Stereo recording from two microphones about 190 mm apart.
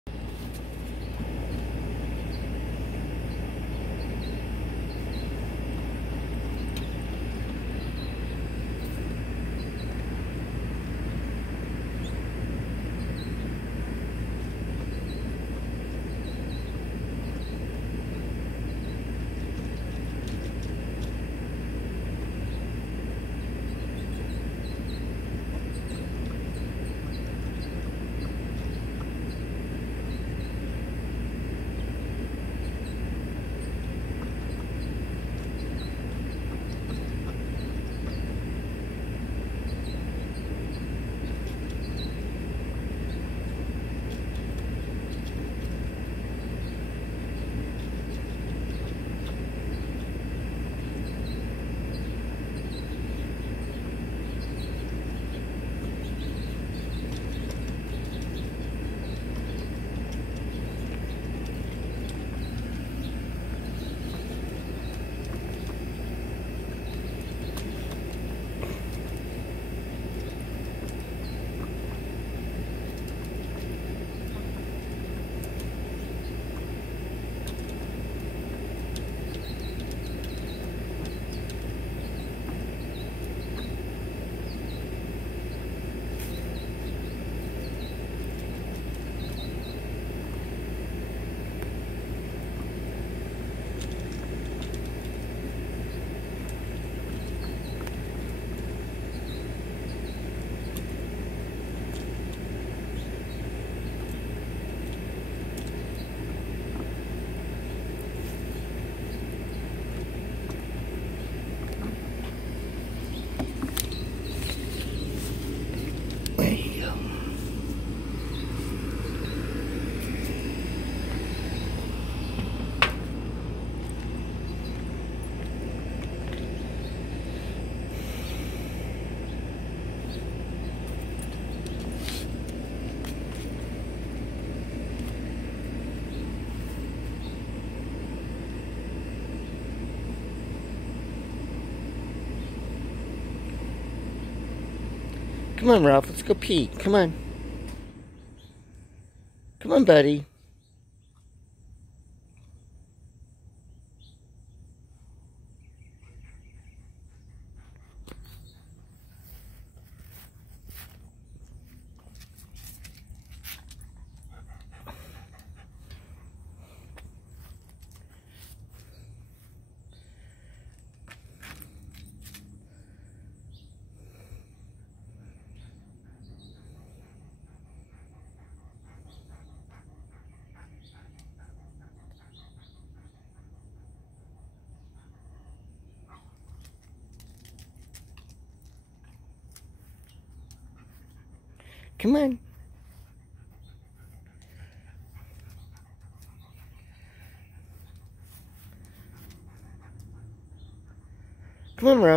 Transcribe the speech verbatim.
Come on, Ralph, let's go pee. Come on. Come on, buddy. Come on. Come on, Ralph.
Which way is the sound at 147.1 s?
45° left (ahead or behind).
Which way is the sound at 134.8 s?
50° left (ahead or behind).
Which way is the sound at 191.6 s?
5° left (ahead or behind).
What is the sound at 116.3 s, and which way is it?
Whispering, 45° right (ahead or behind).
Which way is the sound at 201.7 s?
10° left (ahead or behind).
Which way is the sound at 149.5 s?
Centre (ahead or behind).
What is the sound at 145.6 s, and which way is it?
Speech, 5° left (ahead or behind).